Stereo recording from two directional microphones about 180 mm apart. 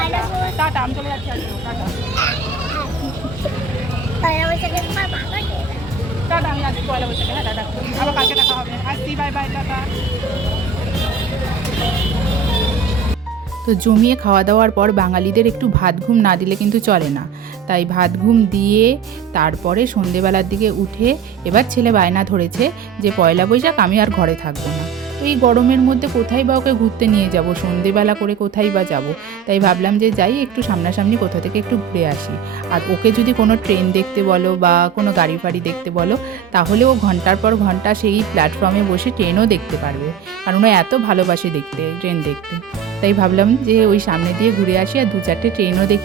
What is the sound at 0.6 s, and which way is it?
Speech, 5° right (ahead or behind).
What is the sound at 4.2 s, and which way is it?
Speech, 15° left (ahead or behind).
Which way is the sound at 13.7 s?
50° right (ahead or behind).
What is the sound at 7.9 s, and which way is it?
Speech, centre (ahead or behind).